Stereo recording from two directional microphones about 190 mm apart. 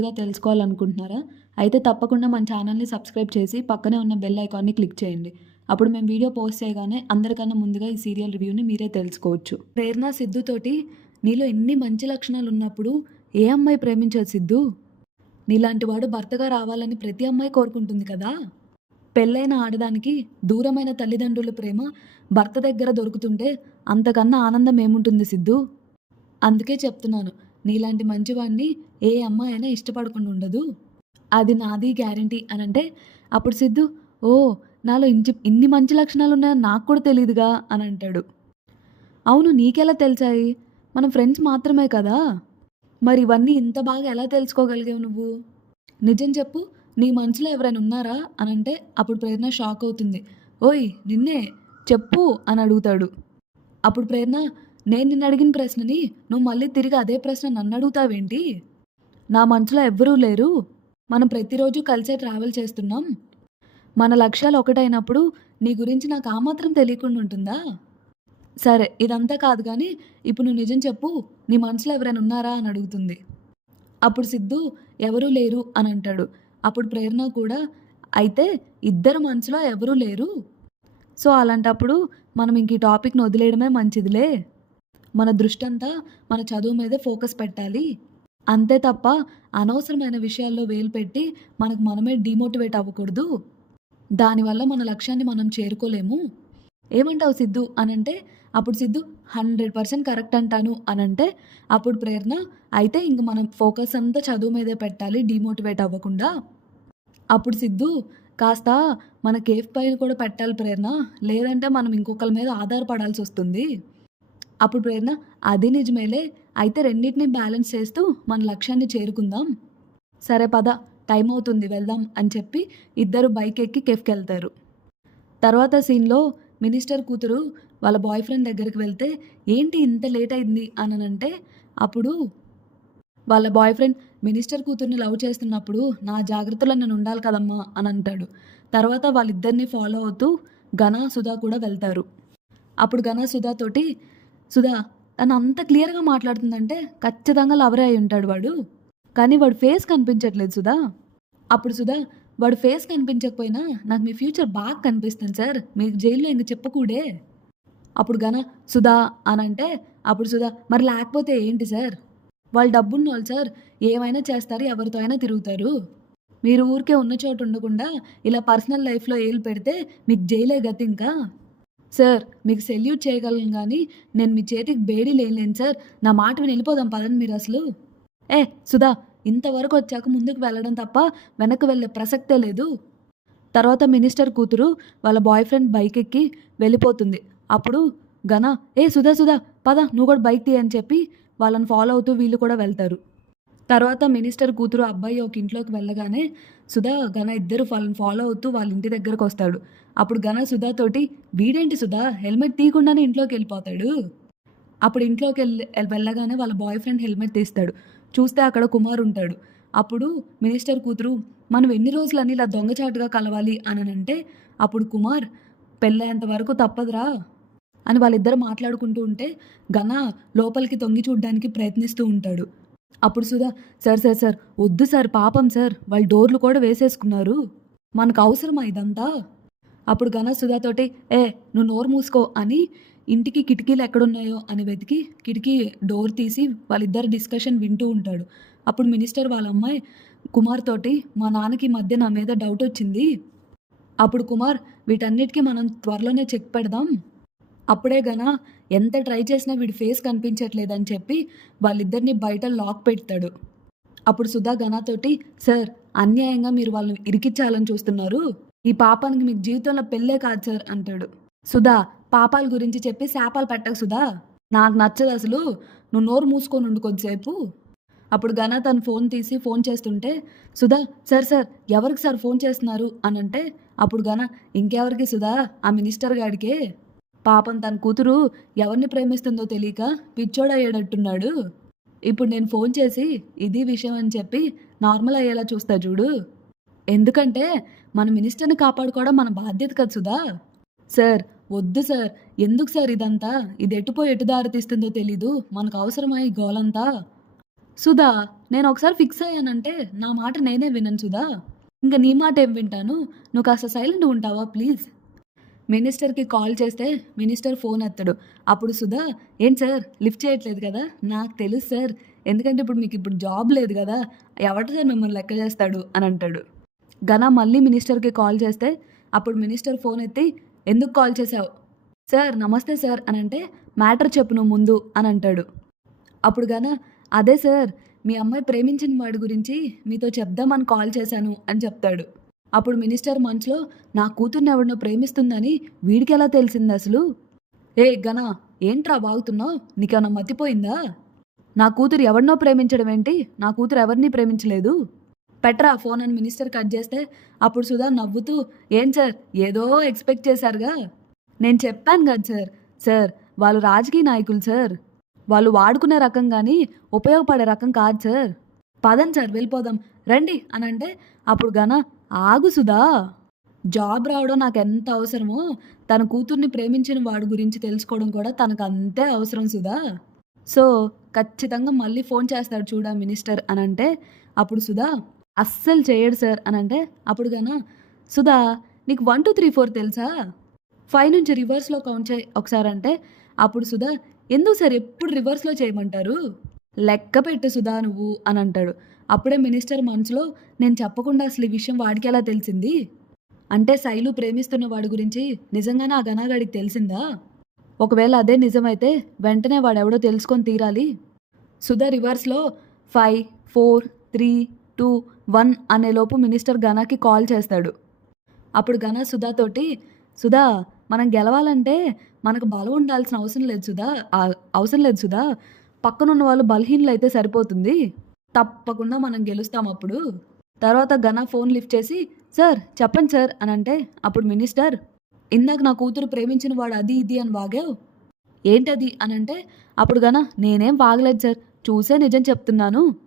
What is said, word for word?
తెలుసుకోవాలనుకుంటున్నారా? అయితే తప్పకుండా మన ఛానల్ని సబ్స్క్రైబ్ చేసి పక్కనే ఉన్న బెల్ ఐకాన్ని క్లిక్ చేయండి. అప్పుడు మేము వీడియో పోస్ట్ చేయగానే అందరికన్నా ముందుగా ఈ సీరియల్ రివ్యూని మీరే తెలుసుకోవచ్చు. ప్రేరణ సిద్ధుతోటి నీలో ఎన్ని మంచి లక్షణాలు ఉన్నప్పుడు ఏ అమ్మాయి ప్రేమించదు సిద్ధు? నీలాంటి వాడు భర్తగా రావాలని ప్రతి అమ్మాయి కోరుకుంటుంది కదా. పెళ్ళైన ఆడదానికి దూరమైన తల్లిదండ్రుల ప్రేమ భర్త దగ్గర దొరుకుతుంటే అంతకన్నా ఆనందం ఏముంటుంది సిద్ధు? అందుకే చెప్తున్నాను, నీలాంటి మంచివాడిని ఏ అమ్మాయి అయినా ఇష్టపడకుండా ఉండదు. అది నాది గ్యారంటీ అని అంటే అప్పుడు సిద్ధు, ఓ నాలో ఇంచి ఇన్ని మంచి లక్షణాలు ఉన్నాయని నాకు కూడా తెలియదుగా అని అంటాడు. అవును, నీకెలా తెలిసాయి? మనం ఫ్రెండ్స్ మాత్రమే కదా. మరి ఇవన్నీ ఇంత బాగా ఎలా తెలుసుకోగలిగావు నువ్వు? నిజం చెప్పు, నీ మనసులో ఎవరైనా ఉన్నారా అని అంటే అప్పుడు ప్రేరణ షాక్ అవుతుంది. ఓయ్ నిన్నే చెప్పు అని అడుగుతాడు. అప్పుడు ప్రేరణ, నేను నిన్ను అడిగిన ప్రశ్నని నువ్వు మళ్ళీ తిరిగి అదే ప్రశ్న నన్ను అడుగుతావేంటి? నా మనసులో ఎవ్వరూ లేరు. మనం ప్రతిరోజు కలిసే ట్రావెల్ చేస్తున్నాం. మన లక్ష్యాలు ఒకటైనప్పుడు నీ గురించి నాకు ఆ మాత్రం తెలియకుండా ఉంటుందా? సరే ఇదంతా కాదు కానీ ఇప్పుడు నువ్వు నిజం చెప్పు, నీ మనసులో ఎవరైనా ఉన్నారా అని అడుగుతుంది. అప్పుడు సిద్ధు ఎవరూ లేరు అని అంటాడు. అప్పుడు ప్రేరణ కూడా, అయితే ఇద్దరు మనసులో ఎవరూ లేరు. సో అలాంటప్పుడు మనం ఇంక ఈ టాపిక్ని వదిలేయడమే మంచిదిలే. మన దృష్టి అంతా మన చదువు మీదే ఫోకస్ పెట్టాలి. అంతే తప్ప అనవసరమైన విషయాల్లో వేలు పెట్టి మనకు మనమే డిమోటివేట్ అవ్వకూడదు. దానివల్ల మన లక్ష్యాన్ని మనం చేరుకోలేము. ఏమంటావు సిద్ధు అనంటే అప్పుడు సిద్ధు హండ్రెడ్ పర్సెంట్ కరెక్ట్ అంటాను అనంటే అప్పుడు ప్రేరణ, అయితే ఇంక మనం ఫోకస్ అంతా చదువు మీదే పెట్టాలి, డిమోటివేట్ అవ్వకుండా. అప్పుడు సిద్ధు, కాస్త మన కేఫ్ పైన కూడా పెట్టాలి ప్రేరణ, లేదంటే మనం ఇంకొకరి మీద ఆధారపడాల్సి వస్తుంది. అప్పుడు ప్రేరణ, అది నిజమేలే, అయితే రెండింటిని బ్యాలెన్స్ చేస్తూ మన లక్ష్యాన్ని చేరుకుందాం. సరే పద, టైం అవుతుంది వెళ్దాం అని చెప్పి ఇద్దరు బైక్ ఎక్కి కేఫ్కి వెళ్తారు. తర్వాత సీన్లో మినిస్టర్ కూతురు వాళ్ళ బాయ్ ఫ్రెండ్ దగ్గరికి వెళ్తే ఏంటి ఇంత లేట్ అయింది అని అంటే అప్పుడు వాళ్ళ బాయ్ ఫ్రెండ్, మినిస్టర్ కూతుర్ని లవ్ చేస్తున్నప్పుడు నా జాగ్రత్తలో నేను ఉండాలి కదమ్మా అని అంటాడు. తర్వాత వాళ్ళిద్దరిని ఫాలో అవుతూ ఘన సుధా కూడా వెళ్తారు. అప్పుడు ఘన సుధాతోటి, సుధా తను అంత క్లియర్గా మాట్లాడుతుందంటే ఖచ్చితంగా లవరే అయి ఉంటాడు వాడు, కానీ వాడు ఫేస్ కనిపించట్లేదు సుధా. అప్పుడు సుధా, వాడు ఫేస్ కనిపించకపోయినా నాకు మీ ఫ్యూచర్ బాగా కనిపిస్తుంది సార్, మీకు జైల్లో ఇంక చెప్పకూడే. అప్పుడు ఘన సుధా అని అంటే అప్పుడు సుధా, మరి లేకపోతే ఏంటి సార్? వాళ్ళు డబ్బున్న వాళ్ళు సార్, ఏమైనా చేస్తారు, ఎవరితో అయినా తిరుగుతారు. మీరు ఊరికే ఉన్న చోటు ఉండకుండా ఇలా పర్సనల్ లైఫ్లో ఏలు పెడితే మీకు జైలే గతి. ఇంకా సార్ మీకు సెల్యూట్ చేయగలను కానీ నేను మీ చేతికి బేడీ లేలేను సార్, నా మాట విని వెళ్ళిపోదాం పదండి మీరు అసలు. ఏ సుధా, ఇంతవరకు వచ్చాక ముందుకు వెళ్ళడం తప్ప వెనక్కి వెళ్ళే ప్రసక్తే లేదు. తర్వాత మినిస్టర్ కూతురు వాళ్ళ బాయ్ ఫ్రెండ్ బైక్ ఎక్కి వెళ్ళిపోతుంది. అప్పుడు ఘన, ఏ సుధా సుధా పద నువ్వు కూడా బైక్ తీ అని చెప్పి వాళ్ళని ఫాలో అవుతూ వీళ్ళు కూడా వెళ్తారు. తర్వాత మినిస్టర్ కూతురు అబ్బాయి ఒక ఇంట్లోకి వెళ్ళగానే సుధా ఘన ఇద్దరు వాళ్ళని ఫాలో అవుతూ వాళ్ళ ఇంటి దగ్గరకు వస్తాడు. అప్పుడు ఘన సుధాతోటి, వీడేంటి సుధా హెల్మెట్ తీయకుండానే ఇంట్లోకి వెళ్ళిపోతాడు. అప్పుడు ఇంట్లోకి వెళ్ళి వెళ్ళగానే వాళ్ళ బాయ్ ఫ్రెండ్ హెల్మెట్ తీస్తాడు. చూస్తే అక్కడ కుమార్ ఉంటాడు. అప్పుడు మినిస్టర్ కూతురు, మనం ఎన్ని రోజులని ఇలా దొంగచాటుగా కలవాలి అని అంటే అప్పుడు కుమార్, పెళ్ళేంత వరకు తప్పదురా అని వాళ్ళిద్దరు మాట్లాడుకుంటూ ఉంటే ఘన లోపలికి తొంగి చూడడానికి ప్రయత్నిస్తూ ఉంటాడు. అప్పుడు సుధా, సార్ సార్ సార్ వద్దు సార్, పాపం సార్, వాళ్ళు డోర్లు కూడా వేసేసుకున్నారు, మనకు అవసరమా ఇదంతా? అప్పుడు గణ సుధాతోటి, ఏ నువ్వు నోరు మూసుకో అని ఇంటికి కిటికీలు ఎక్కడున్నాయో అని వెతికి కిటికీ డోర్ తీసి వాళ్ళిద్దరు డిస్కషన్ వింటూ ఉంటాడు. అప్పుడు మినిస్టర్ వాళ్ళ అమ్మాయి కుమార్ తోటి, మా నాన్నకి మధ్య నా మీద డౌట్ వచ్చింది, అప్పుడు కుమార్ వీటన్నిటికీ మనం త్వరలోనే చెక్ పెడదాం, అప్పుడే గన ఎంత ట్రై చేసినా వీడి ఫేస్ కనిపించట్లేదని చెప్పి వాళ్ళిద్దరిని బయట లాక్ పెడతాడు. అప్పుడు సుధా గణతోటి, సార్ అన్యాయంగా మీరు వాళ్ళని ఇరికించాలని చూస్తున్నారు, ఈ పాపానికి మీకు జీవితంలో పెళ్ళే కాదు సార్ అంటాడు. సుధా, పాపాల గురించి చెప్పి శాపాలు పెట్టకు సుధా, నాకు నచ్చదు అసలు, నువ్వు నోరు మూసుకొని ఉండు కొద్దిసేపు. అప్పుడు గణ తన ఫోన్ తీసి ఫోన్ చేస్తుంటే సుధా, సార్ సార్ ఎవరికి సార్ ఫోన్ చేస్తున్నారు అని అంటే, అప్పుడు గణ, ఇంకెవరికి సుధా, ఆ మినిస్టర్ గాడికే, పాపం తన కూతురు ఎవరిని ప్రేమిస్తుందో తెలియక పిచ్చోడయ్యేటట్టున్నాడు, ఇప్పుడు నేను ఫోన్ చేసి ఇది విషయం అని చెప్పి నార్మల్ అయ్యేలా చూస్తా చూడు, ఎందుకంటే మన మినిస్టర్ని కాపాడుకోవడం మన బాధ్యత కదా సుధా. సార్ వద్దు సార్, ఎందుకు సార్ ఇదంతా, ఇది ఎటుపోయి ఎటు దారితీస్తుందో తెలీదు, మనకు అవసరమై గోలంతా. సుధా, నేను ఒకసారి ఫిక్స్ అయ్యానంటే నా మాట నేనే వినను సుధా, ఇంకా నీ మాట ఏం వింటాను, నువ్వు కాస్త సైలెంట్ ఉంటావా ప్లీజ్. మినిస్టర్కి కాల్ చేస్తే మినిస్టర్ ఫోన్ ఎత్తాడు. అప్పుడు సుధా, ఏంటి సార్ లిఫ్ట్ చేయట్లేదు కదా, నాకు తెలుసు సార్, ఎందుకంటే ఇప్పుడు మీకు ఇప్పుడు జాబ్ లేదు కదా, ఎవరు సార్ మిమ్మల్ని లెక్క చేస్తాడు అని అంటాడు. గణ మళ్ళీ మినిస్టర్కి కాల్ చేస్తే అప్పుడు మినిస్టర్ ఫోన్ ఎత్తి, ఎందుకు కాల్ చేసావు? సార్ నమస్తే సార్ అని అంటే, మ్యాటర్ చెప్పు నువ్వు ముందు అని అంటాడు. అప్పుడు గణ, అదే సార్ మీ అమ్మాయి ప్రేమించిన వాడి గురించి మీతో చెప్దామని కాల్ చేశాను అని చెప్తాడు. అప్పుడు మినిస్టర్ మనసులో, నా కూతుర్ని ఎవరినో ప్రేమిస్తుందని వీడికి ఎలా తెలిసింది అసలు? ఏ గణ, ఏంట్రా బాగుతున్నావు, నీకేమన్నా మతిపోయిందా? నా కూతురు ఎవరినో ప్రేమించడం ఏంటి, నా కూతురు ఎవరిని ప్రేమించలేదు, పెట్టరా ఫోన్ అని మినిస్టర్ కట్ చేస్తే అప్పుడు సుధా నవ్వుతూ, ఏం సార్ ఏదో ఎక్స్పెక్ట్ చేశారుగా, నేను చెప్పాను కదా సార్, సార్ వాళ్ళు రాజకీయ నాయకులు సార్, వాళ్ళు వాడుకునే రకం కానీ ఉపయోగపడే రకం కాదు సార్, పదండి సార్ వెళ్ళిపోదాం రండి అని అంటే, అప్పుడు గణ, ఆగు సుధా, జాబ్ రావడం నాకు ఎంత అవసరమో తన కూతుర్ని ప్రేమించిన వాడి గురించి తెలుసుకోవడం కూడా తనకు అంతే అవసరం సుధా, సో ఖచ్చితంగా మళ్ళీ ఫోన్ చేస్తాడు చూడా మినిస్టర్ అని అంటే, అప్పుడు సుధా అస్సలు చేయడు సార్ అని అంటే, అప్పుడు గన, సుధా నీకు వన్ టూ త్రీ ఫోర్ తెలుసా, ఫైవ్ నుంచి రివర్స్లో కౌంట్ చేయి ఒకసారి అంటే, అప్పుడు సుధా ఎందుకు సార్ ఎప్పుడు రివర్స్లో చేయమంటారు, లెక్క పెట్టు సుధా నువ్వు అని అంటాడు. అప్పుడే మినిస్టర్ మనసులో, నేను చెప్పకుండా అసలు ఈ విషయం వాడికి ఎలా తెలిసింది, అంటే శైలు ప్రేమిస్తున్న వాడి గురించి నిజంగానే ఆ గణగాడికి తెలిసిందా, ఒకవేళ అదే నిజమైతే వెంటనే వాడెవడో తెలుసుకొని తీరాలి. సుధా రివర్స్లో five four three two one అనేలోపు minister గణకి call చేస్తాడు. అప్పుడు గణ సుధాతోటి, సుధా మనం గెలవాలంటే మనకు బలం ఉండాల్సిన అవసరం లేదు సుధా, అవసరం లేదు సుధా, పక్కనున్న వాళ్ళు బలహీనలు అయితే సరిపోతుంది, తప్పకుండా మనం గెలుస్తాం. అప్పుడు తర్వాత గణ ఫోన్ లిఫ్ట్ చేసి, సార్ చెప్పండి సార్ అని అంటే, అప్పుడు మినిస్టర్, ఇందాక నా కూతురు ప్రేమించిన వాడు అది ఇది అని వాగావు, ఏంటది అని అంటే, అప్పుడు గణ, నేనేం వాగలేదు సార్, చూసే నిజం చెప్తున్నాను,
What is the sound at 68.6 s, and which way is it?
A woman's voice, 50° right (ahead or behind).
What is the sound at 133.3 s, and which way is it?
A woman's voice, 50° right (ahead or behind).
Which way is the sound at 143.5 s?
45° right (ahead or behind).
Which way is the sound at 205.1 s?
45° right (ahead or behind).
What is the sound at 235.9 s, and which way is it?
A woman's voice, 50° right (ahead or behind).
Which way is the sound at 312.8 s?
45° right (ahead or behind).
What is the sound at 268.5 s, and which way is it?
A woman's voice, 45° right (ahead or behind).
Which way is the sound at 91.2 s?
50° right (ahead or behind).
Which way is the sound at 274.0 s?
5° left (ahead or behind).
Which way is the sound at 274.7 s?
50° right (ahead or behind).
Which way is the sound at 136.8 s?
45° right (ahead or behind).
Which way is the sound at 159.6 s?
50° right (ahead or behind).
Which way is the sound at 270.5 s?
50° right (ahead or behind).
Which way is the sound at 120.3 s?
45° right (ahead or behind).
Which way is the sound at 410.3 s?
45° right (ahead or behind).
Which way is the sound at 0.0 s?
35° right (ahead or behind).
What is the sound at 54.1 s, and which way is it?
A woman's voice, 45° right (ahead or behind).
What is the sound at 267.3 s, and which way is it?
A woman's voice, 10° right (ahead or behind).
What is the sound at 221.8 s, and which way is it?
A woman's voice, 45° right (ahead or behind).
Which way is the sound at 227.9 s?
50° right (ahead or behind).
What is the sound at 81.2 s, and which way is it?
A woman's voice, 50° right (ahead or behind).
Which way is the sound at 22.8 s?
45° right (ahead or behind).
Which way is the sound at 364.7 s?
50° right (ahead or behind).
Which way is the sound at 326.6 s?
45° right (ahead or behind).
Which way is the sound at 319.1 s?
45° right (ahead or behind).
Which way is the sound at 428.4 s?
50° right (ahead or behind).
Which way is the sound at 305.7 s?
45° right (ahead or behind).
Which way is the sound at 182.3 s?
45° right (ahead or behind).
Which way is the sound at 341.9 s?
45° right (ahead or behind).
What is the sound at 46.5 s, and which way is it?
A woman's voice, 50° right (ahead or behind).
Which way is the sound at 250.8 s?
50° right (ahead or behind).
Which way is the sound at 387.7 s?
50° right (ahead or behind).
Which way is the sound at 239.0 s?
50° right (ahead or behind).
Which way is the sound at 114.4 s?
45° right (ahead or behind).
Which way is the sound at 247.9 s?
50° right (ahead or behind).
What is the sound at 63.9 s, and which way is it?
A woman's voice, 50° right (ahead or behind).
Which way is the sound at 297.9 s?
50° right (ahead or behind).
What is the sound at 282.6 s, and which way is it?
A woman's voice, 45° right (ahead or behind).